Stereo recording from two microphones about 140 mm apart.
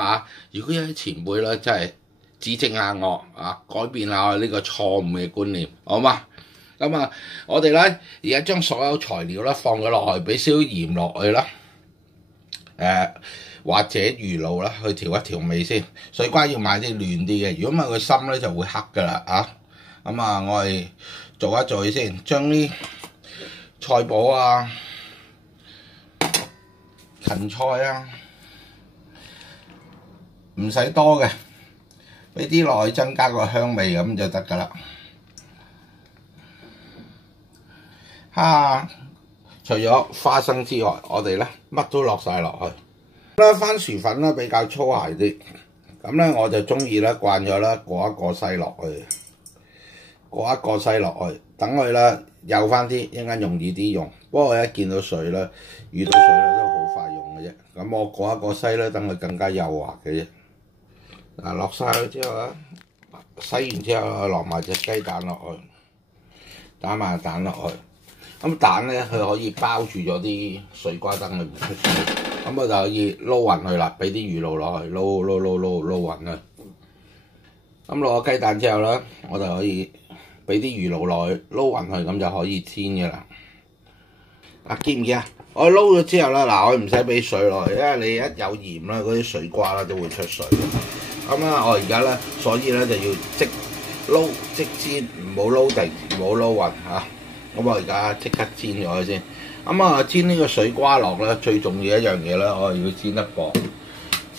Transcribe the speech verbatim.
啊！如果有啲前輩咧，真係指正下我啊，改變下我呢個錯誤嘅觀念，好嘛？咁啊，我哋咧而家將所有材料咧放咗落去，俾少少鹽落去啦，誒、呃、或者魚露啦，去調一調味先。水瓜要買啲嫩啲嘅，如果唔係佢深咧就會黑噶啦啊！咁啊，我哋做一做先，將啲菜脯啊、芹菜啊，唔使多嘅，俾啲落去增加個香味咁就得噶啦。啊，除咗花生之外，我哋咧乜都落晒落去。咧番薯粉咧比較粗鞋啲，咁咧我就中意咧慣咗咧過一過篩落去，過一過篩落去，等佢咧幼翻啲，一陣間容易啲用。不過我一見到水咧，遇到水咧都好快用嘅啫。咁我過一過篩咧，等佢更加幼滑嘅啫。嗱，落晒佢之後咧，洗完之後落埋隻雞蛋落去，打埋蛋落去。咁蛋咧，佢可以包住咗啲水瓜，等佢唔出水。咁我就可以撈勻佢啦，俾啲魚露落去，撈撈撈撈撈勻佢。咁攞個雞蛋之後咧，我就可以俾啲魚露落去，撈勻佢，咁就可以煎嘅啦。啊，見唔見啊？我撈咗之後咧，嗱，我唔使俾水落去，因為你一有鹽啦，嗰啲水瓜啦都會出水。咁啊，我而家咧，所以咧就要即撈即煎，唔好撈定，唔好撈勻嚇。咁我而家即刻煎咗佢先。咁啊，煎呢個水瓜落咧，最重要一樣嘢咧，我係要煎得薄。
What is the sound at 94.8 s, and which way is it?
Speech, 20° right (ahead or behind).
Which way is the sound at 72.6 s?
20° right (ahead or behind).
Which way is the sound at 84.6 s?
10° right (ahead or behind).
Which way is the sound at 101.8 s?
Centre (ahead or behind).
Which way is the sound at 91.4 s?
10° right (ahead or behind).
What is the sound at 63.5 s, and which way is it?
Speech, 5° right (ahead or behind).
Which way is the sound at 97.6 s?
5° right (ahead or behind).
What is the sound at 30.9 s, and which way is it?
Speech, 10° right (ahead or behind).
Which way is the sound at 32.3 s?
5° right (ahead or behind).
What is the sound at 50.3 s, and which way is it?
Speech, 15° right (ahead or behind).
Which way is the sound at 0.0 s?
Centre (ahead or behind).